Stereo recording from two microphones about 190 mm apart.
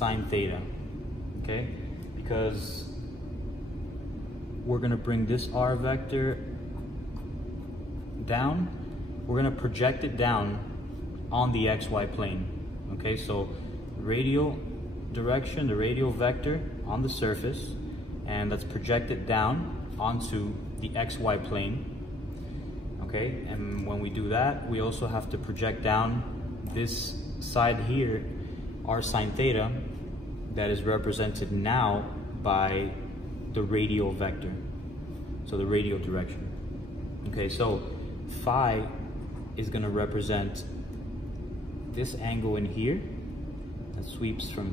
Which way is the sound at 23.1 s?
25° left (ahead or behind).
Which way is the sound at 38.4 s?
35° left (ahead or behind).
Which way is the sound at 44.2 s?
35° left (ahead or behind).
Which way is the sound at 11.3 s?
25° left (ahead or behind).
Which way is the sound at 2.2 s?
25° left (ahead or behind).